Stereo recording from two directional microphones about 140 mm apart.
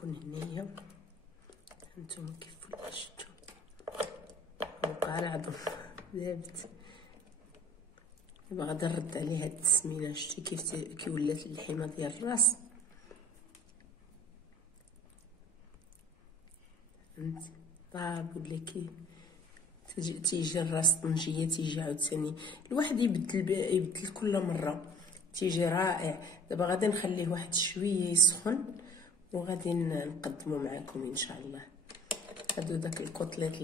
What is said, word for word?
보냈네요. 좀 이렇게 풀어주죠. وقال ذابت غادي نرد عليه هاد التسمينه. شفتي كيف كي ولات اللحمه ديال الراس. فهمت طاب ولا كي تيجي الراس طنجيه تيجي عاوتاني الواحد يبدل يبدل كل مره تيجي رائع. دابا غادي نخليه واحد شويه يسخن وغادي نقدمو معكم ان شاء الله. هادو داك الكوتليت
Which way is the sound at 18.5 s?
30° left (ahead or behind).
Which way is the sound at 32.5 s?
30° left (ahead or behind).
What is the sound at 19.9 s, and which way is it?
A woman's voice, 30° left (ahead or behind).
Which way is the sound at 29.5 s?
20° left (ahead or behind).